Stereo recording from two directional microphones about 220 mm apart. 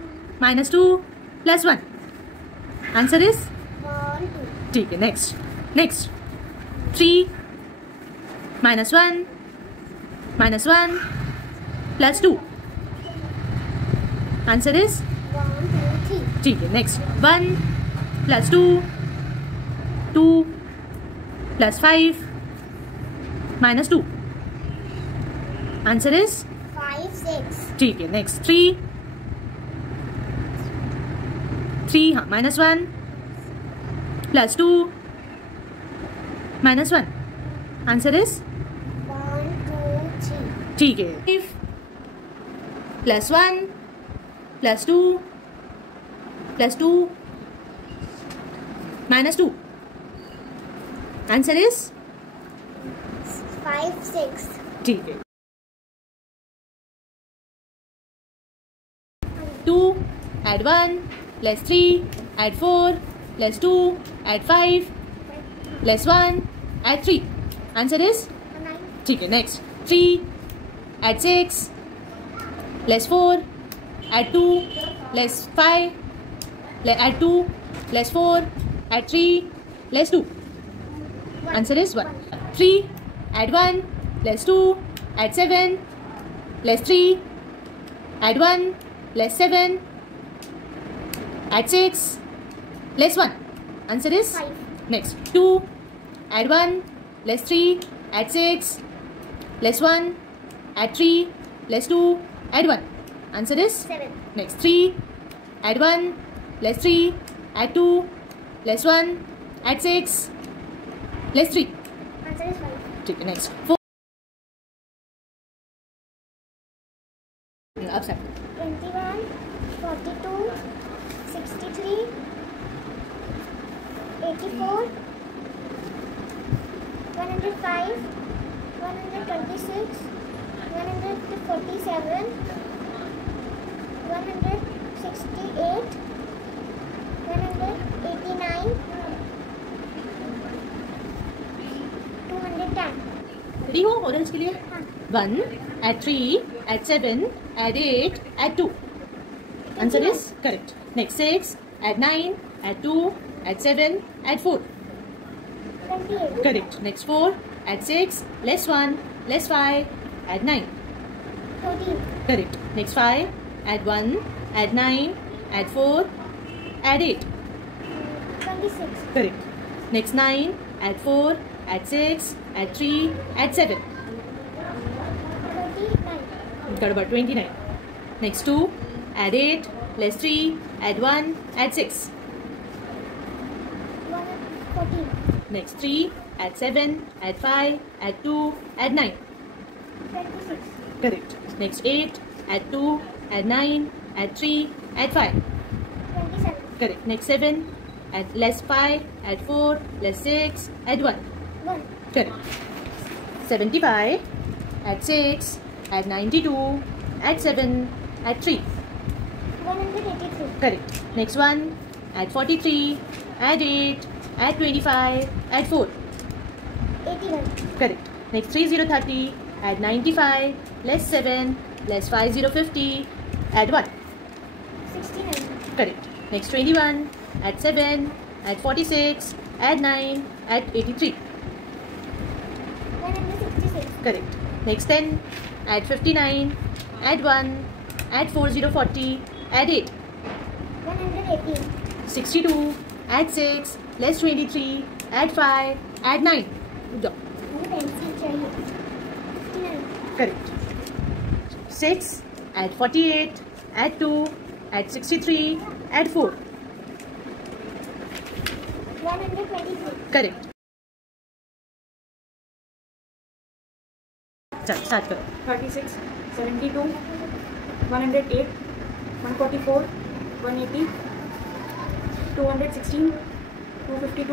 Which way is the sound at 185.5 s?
25° left (ahead or behind).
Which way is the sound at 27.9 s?
25° left (ahead or behind).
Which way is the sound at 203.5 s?
15° left (ahead or behind).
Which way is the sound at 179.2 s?
25° left (ahead or behind).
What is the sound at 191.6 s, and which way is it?
A woman's voice, 25° left (ahead or behind).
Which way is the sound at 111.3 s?
25° left (ahead or behind).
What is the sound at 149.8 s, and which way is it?
A woman's voice, 20° left (ahead or behind).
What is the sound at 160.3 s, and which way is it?
A woman's voice, 25° left (ahead or behind).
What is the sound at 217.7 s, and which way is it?
A woman's voice, 15° left (ahead or behind).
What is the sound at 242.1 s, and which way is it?
A woman's voice, 20° left (ahead or behind).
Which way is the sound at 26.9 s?
Centre (ahead or behind).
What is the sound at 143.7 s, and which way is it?
A woman's voice, 20° left (ahead or behind).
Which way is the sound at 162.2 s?
25° left (ahead or behind).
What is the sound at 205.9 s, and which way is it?
A woman's voice, 20° left (ahead or behind).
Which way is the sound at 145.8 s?
20° left (ahead or behind).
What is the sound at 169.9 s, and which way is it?
A woman's voice, 25° left (ahead or behind).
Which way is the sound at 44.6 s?
35° left (ahead or behind).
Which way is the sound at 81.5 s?
25° left (ahead or behind).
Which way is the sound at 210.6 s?
15° left (ahead or behind).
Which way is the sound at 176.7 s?
25° left (ahead or behind).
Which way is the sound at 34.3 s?
30° left (ahead or behind).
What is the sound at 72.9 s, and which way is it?
Speech, 25° left (ahead or behind).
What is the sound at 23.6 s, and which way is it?
A woman's voice, 30° left (ahead or behind).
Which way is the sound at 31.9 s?
30° left (ahead or behind).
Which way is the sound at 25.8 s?
30° left (ahead or behind).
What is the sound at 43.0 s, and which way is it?
A woman's voice, 35° left (ahead or behind).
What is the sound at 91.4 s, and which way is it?
A woman's voice, 20° left (ahead or behind).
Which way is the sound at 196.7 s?
25° left (ahead or behind).